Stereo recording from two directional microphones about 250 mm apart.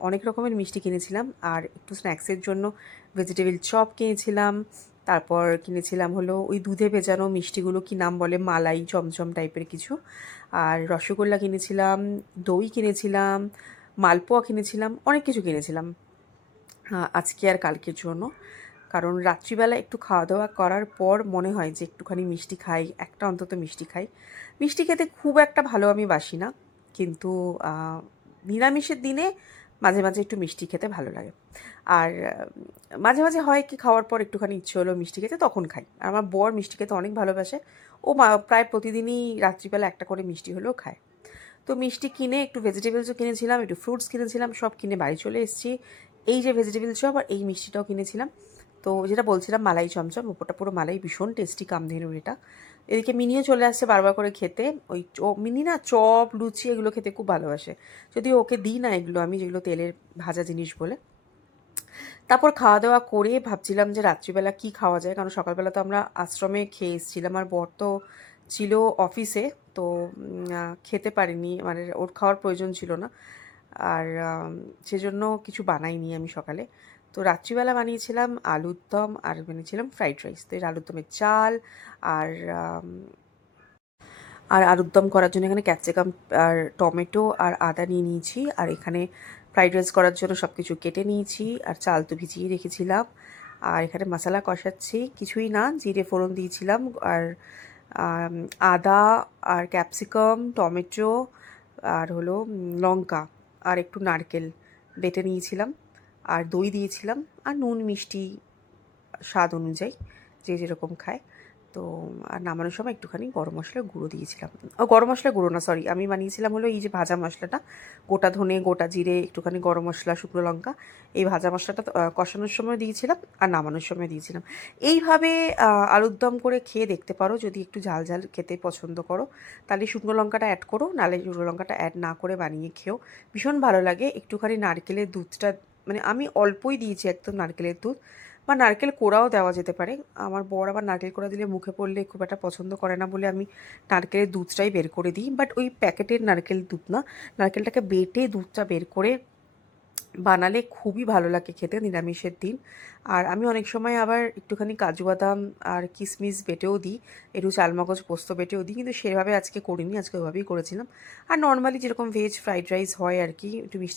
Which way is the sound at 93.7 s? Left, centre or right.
Centre.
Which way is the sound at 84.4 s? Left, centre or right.
Centre.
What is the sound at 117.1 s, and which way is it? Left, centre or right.
Speech, centre.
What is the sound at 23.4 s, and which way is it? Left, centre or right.
Speech, centre.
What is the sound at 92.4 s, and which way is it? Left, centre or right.
A woman's voice, centre.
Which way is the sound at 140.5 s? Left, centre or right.
Centre.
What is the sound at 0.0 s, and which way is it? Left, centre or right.
A woman's voice, centre.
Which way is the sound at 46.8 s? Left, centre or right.
Centre.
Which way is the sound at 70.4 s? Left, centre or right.
Centre.